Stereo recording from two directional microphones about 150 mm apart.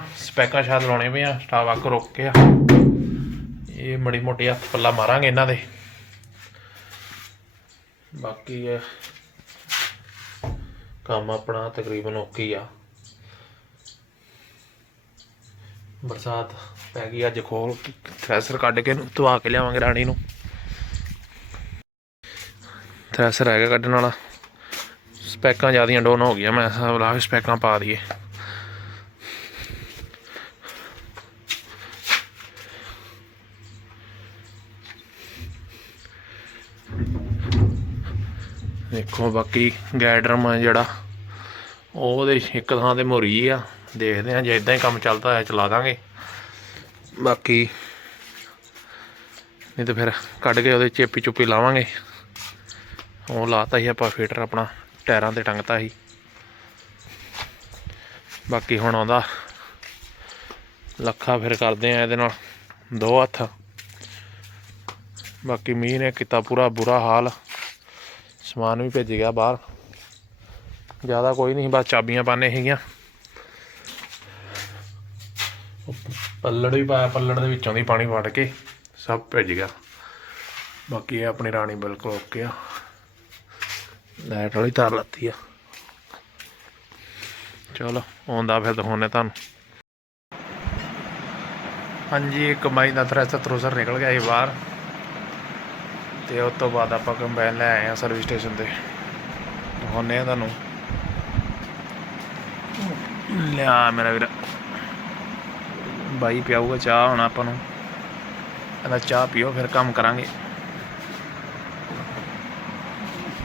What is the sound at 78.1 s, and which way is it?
Speech, 5° right (ahead or behind).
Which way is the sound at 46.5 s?
20° right (ahead or behind).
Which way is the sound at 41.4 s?
25° right (ahead or behind).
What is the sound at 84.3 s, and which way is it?
Speech, 35° right (ahead or behind).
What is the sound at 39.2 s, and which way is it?
Speech, 30° right (ahead or behind).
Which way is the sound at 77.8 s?
20° right (ahead or behind).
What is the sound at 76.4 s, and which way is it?
Speech, 40° right (ahead or behind).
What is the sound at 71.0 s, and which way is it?
Speech, 20° right (ahead or behind).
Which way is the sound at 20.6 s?
5° right (ahead or behind).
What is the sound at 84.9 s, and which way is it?
Speech, 15° right (ahead or behind).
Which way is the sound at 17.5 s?
Centre (ahead or behind).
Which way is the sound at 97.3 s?
Centre (ahead or behind).